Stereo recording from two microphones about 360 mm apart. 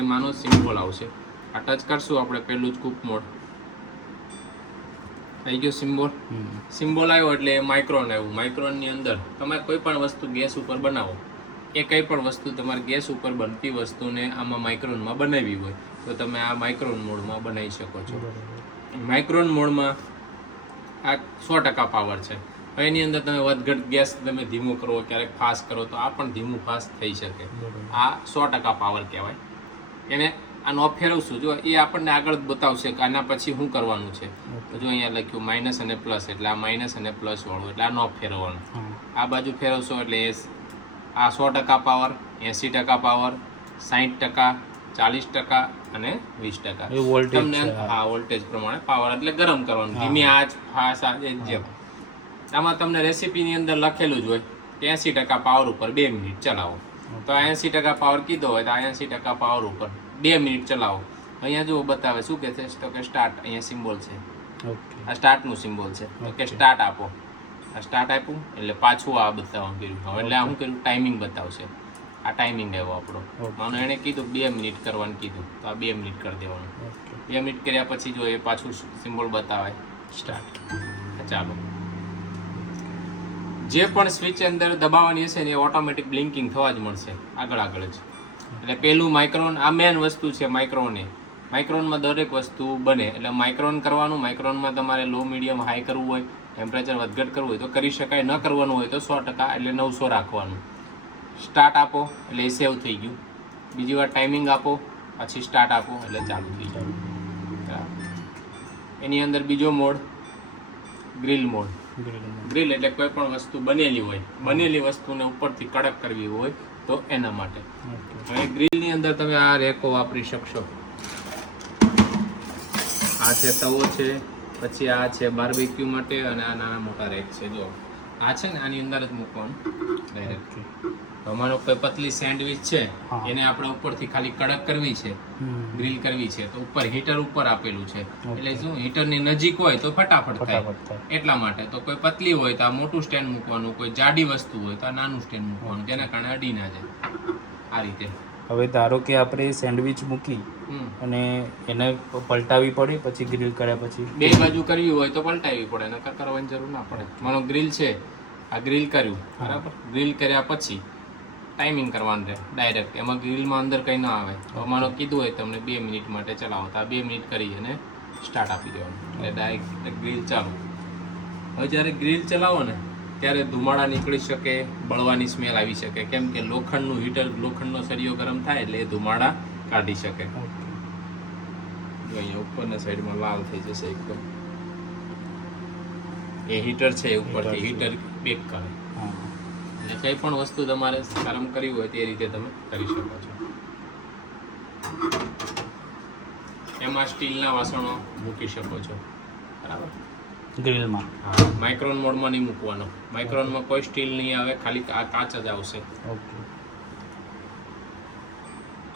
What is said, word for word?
માનો સિમ્બોલ આવશે. આ ટચ કરશું આપણે પહેલું જ કૂક મોડ આવી ગયો સિમ્બોલ. સિમ્બોલ આવ્યો એટલે માઇક્રોન આવ્યું. માઇક્રોનની અંદર તમે કોઈ પણ વસ્તુ ગેસ ઉપર બનાવો, એ કંઈ પણ વસ્તુ તમારે ગેસ ઉપર બનતી વસ્તુને આમાં માઇક્રોનમાં બનાવી હોય તો તમે આ માઇક્રોન મોડમાં બનાવી શકો છો. માઇક્રોન મોડમાં આ સો ટકા પાવર છે. એની અંદર તમે વધઘટ ગેસ તમે ધીમું કરો, ક્યારેક ફાસ્ટ કરો તો આ પણ ધીમું ફાસ્ટ થઈ શકે. આ સો ટકા પાવર કહેવાય. એને આનો ફેરવશું જો એ આપણને આગળ બતાવશે કે આના પછી શું કરવાનું છે. તો જો અહીંયા લખ્યું માઇનસ અને પ્લસ એટલે આ માઇનસ અને પ્લસ વાળું એટલે આ નોબ ફેરવવાનું. આ બાજુ ફેરવશો એટલે એ આ સો ટકા પાવર, એંસી ટકા પાવર, સાઠ ટકા, ચાલીસ ટકા અને વીસ ટકા તમને હા વોલ્ટેજ પ્રમાણે પાવર એટલે ગરમ કરવાનું ધીમી આંચ ફાસ જેમ. આમાં તમને રેસીપીની અંદર લખેલું જ હોય કે એંસી ટકા પાવર ઉપર બે મિનિટ ચલાવો. તો આ એંસી ટકા પાવર કીધો હોય તો આ એંસી ટકા પાવર ઉપર બે મિનિટ ચલાવો. અહીંયા જો બતાવે શું કે છે તો કે સ્ટાર્ટ. અહીંયા સિમ્બોલ છે, આ સ્ટાર્ટનું સિમ્બોલ છે. તો કે સ્ટાર્ટ આપો. આ સ્ટાર્ટ આપ્યું એટલે પાછું આ બતાવવાનું કર્યું. હવે એટલે આ શું કર્યું ટાઈમિંગ બતાવશે. આ ટાઈમિંગ આવ્યો આપણો. માનો એણે કીધું બે મિનિટ કરવાનું કીધું તો આ બે મિનિટ કરી દેવાનું. બે મિનિટ કર્યા પછી જો એ પાછું સિમ્બોલ બતાવે સ્ટાર્ટ. ચાલો જે પણ સ્વિચ અંદર દબાવવાની હશે ને એ ઓટોમેટિક બ્લિંકિંગ થવા જ મળશે આગળ આગળ જ. એટલે પેલું માઇક્રોન આ મેન વસ્તુ છે. માઇક્રોન એ માઇક્રોનમાં દરેક વસ્તુ બને એટલે માઇક્રોન કરવાનું. માઇક્રોનમાં તમારે લો મીડિયમ હાઈ કરવું હોય, ટેમ્પરેચર વધઘટ કરવું હોય તો કરી શકાય. ન કરવાનું હોય તો સો ટકા એટલે નવસો રાખવાનું. સ્ટાર્ટ આપો એટલે એ સેવ થઈ ગયું. બીજી વાર ટાઈમિંગ આપો પછી સ્ટાર્ટ આપો એટલે ચાલુ થઈ જાય. એની અંદર બીજો મોડ ગ્રીલ મોડ. ગ્રીલ એટલે કોઈ પણ વસ્તુ બનેલી હોય, બનેલી વસ્તુને ઉપરથી કડક કરવી હોય તો એના માટે. હવે ગ્રીલની અંદર તમે આ રેકો વાપરી શકશો. આ છે તવો છે, પછી આ છે બાર્બેક્યુ માટે અને આ નાના મોટા રેક છે. જો આ છે ને આની અંદર જ મૂકવાનું ડાયરેક્ટ. અમારો કોઈ પતલી સેન્ડવિચ છે એને આપણે ઉપરથી ખાલી કડક કરવી છે, ગ્રીલ કરવી છે તો ઉપર હીટર ઉપર આપેલું છે એટલે શું હીટરની નજીક હોય તો ફટાફટ થાય એટલા માટે. તો કોઈ પતલી હોય તો આ મોટું સ્ટેન્ડ મૂકવાનું, કોઈ જાડી વસ્તુ હોય તો આ નાનું સ્ટેન્ડ મૂકવાનું જેના કારણે અડી ના જાય આ રીતે. હવે ધારો કે આપણે સેન્ડવિચ મૂકી અને એને પલટાવી પડે પછી ગ્રીલ કર્યા પછી બે બાજુ કરવી હોય તો પલટાવી પડે, નકર કરવાની જરૂર ના પડે. માનો ગ્રીલ છે, આ ગ્રીલ કર્યું બરાબર, ગ્રીલ કર્યા પછી ટાઈમિંગ કરવાનું રહે ડાયરેક્ટ. એમાં ગ્રીલમાં અંદર કંઈ ના આવે. માનો કીધું હોય તમને બે મિનિટ માટે ચલાવો તો આ બે મિનિટ કરી અને સ્ટાર્ટ આપી દેવાનું એટલે ડાયરેક્ટ ગ્રીલ ચાલુ. હવે જ્યારે ગ્રીલ ચલાવો ને ત્યારે ધુમાડા નીકળી શકે, બળવાની સ્મેલ આવી શકે. કેમ કે લોખંડનું હીટર, લોખંડનો સળિયો ગરમ થાય એટલે એ ધુમાડા કાઢી શકે. અહીંયા ઉપરના સાઈડમાં લાલ થઈ જશે એકદમ. એ હીટર છે ઉપરથી હીટર બેક કરે એટલે કંઈ પણ વસ્તુ તમારે ગરમ કરવી હોય તે રીતે તમે કરી શકો છો. એમાં સ્ટીલના વાસણો મૂકી શકો છો બરાબર ગ્રીલમાં. હા, માઇક્રોન મોડમાં નહીં મૂકવાનો. માઇક્રોનમાં કોઈ સ્ટીલ નહીં આવે, ખાલી આ કાચ જ આવશે. ઓકે.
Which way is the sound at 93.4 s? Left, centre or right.
Centre.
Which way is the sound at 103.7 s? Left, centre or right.
Centre.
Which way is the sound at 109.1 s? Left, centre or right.
Centre.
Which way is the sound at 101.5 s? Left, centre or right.
Centre.